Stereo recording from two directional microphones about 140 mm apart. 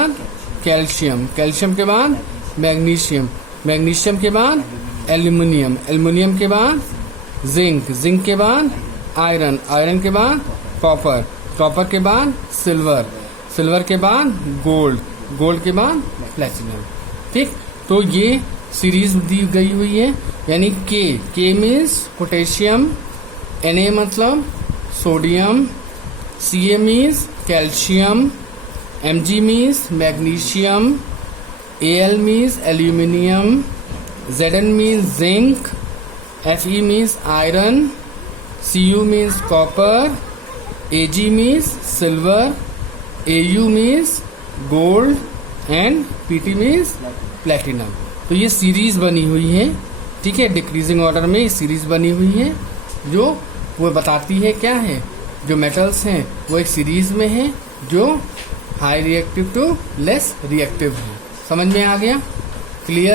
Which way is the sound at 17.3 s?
50° right (ahead or behind).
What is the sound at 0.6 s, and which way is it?
Speech, 50° right (ahead or behind).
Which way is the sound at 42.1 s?
50° right (ahead or behind).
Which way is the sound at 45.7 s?
50° right (ahead or behind).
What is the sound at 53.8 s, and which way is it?
Speech, 60° right (ahead or behind).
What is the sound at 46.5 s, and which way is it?
Speech, 60° right (ahead or behind).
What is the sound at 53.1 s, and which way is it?
Speech, 75° right (ahead or behind).